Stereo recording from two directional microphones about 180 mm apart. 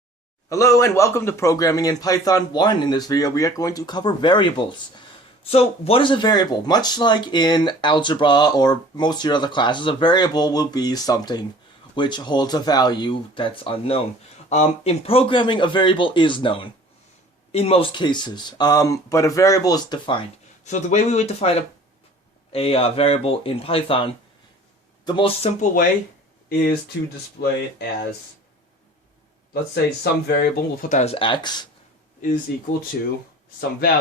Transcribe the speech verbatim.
Hello and welcome to Programming in Python one. In this video we are going to cover variables. So what is a variable? Much like in algebra or most of your other classes, a variable will be something which holds a value that's unknown. Um, in programming, a variable is known, in most cases, um, but a variable is defined. So the way we would define a, a uh, variable in Python, the most simple way is to display it as, let's say some variable, we'll put that as x, is equal to some value.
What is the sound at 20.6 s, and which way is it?
Speech, 40° left (ahead or behind).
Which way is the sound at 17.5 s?
35° left (ahead or behind).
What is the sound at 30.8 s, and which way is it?
Speech, 40° left (ahead or behind).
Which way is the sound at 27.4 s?
60° left (ahead or behind).